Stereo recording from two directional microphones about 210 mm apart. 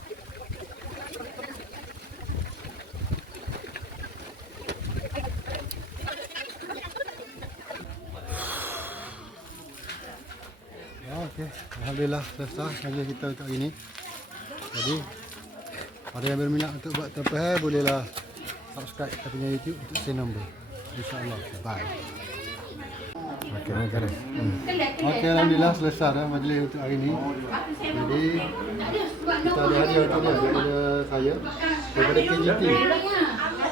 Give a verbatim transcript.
Okey, alhamdulillah selesai kerja kita kat ini. Jadi ada yang berminat untuk buat terpahal, bolehlah subscribe kita punya YouTube untuk say number. InsyaAllah. Bye. Okey, okey. Hmm. Okey, alhamdulillah selesai dah majlis untuk hari ini. Jadi kita ada hadiah untuk dia daripada saya, daripada K G T.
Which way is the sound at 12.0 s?
5° right (ahead or behind).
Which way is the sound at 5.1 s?
40° right (ahead or behind).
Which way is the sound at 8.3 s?
10° right (ahead or behind).